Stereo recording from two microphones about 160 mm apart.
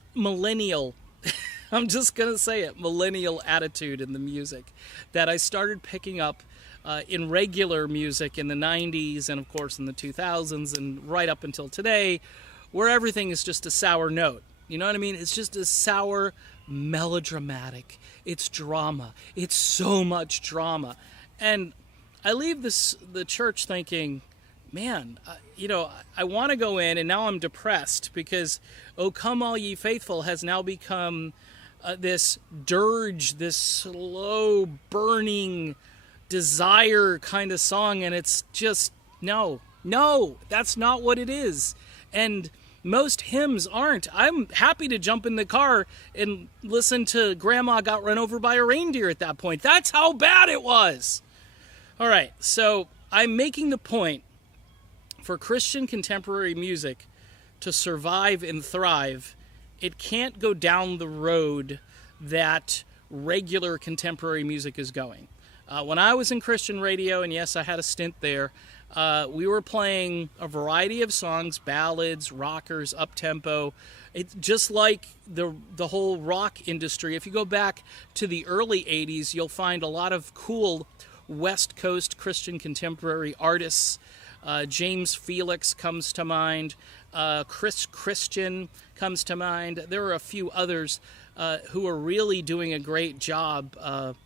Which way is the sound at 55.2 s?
25° right (ahead or behind).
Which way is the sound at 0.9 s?
15° right (ahead or behind).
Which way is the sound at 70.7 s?
15° right (ahead or behind).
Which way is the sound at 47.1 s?
15° right (ahead or behind).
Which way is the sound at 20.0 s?
15° right (ahead or behind).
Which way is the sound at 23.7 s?
10° right (ahead or behind).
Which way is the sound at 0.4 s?
15° right (ahead or behind).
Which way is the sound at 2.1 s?
15° right (ahead or behind).